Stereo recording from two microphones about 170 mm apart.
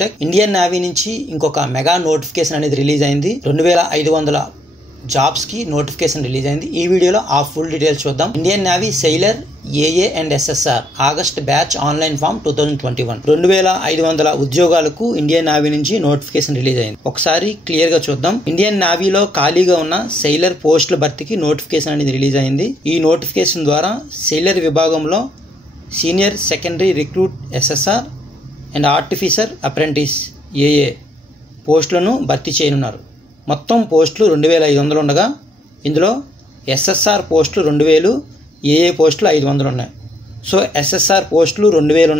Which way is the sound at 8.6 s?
40° right (ahead or behind).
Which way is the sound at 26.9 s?
5° left (ahead or behind).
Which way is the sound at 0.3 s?
40° right (ahead or behind).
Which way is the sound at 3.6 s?
40° right (ahead or behind).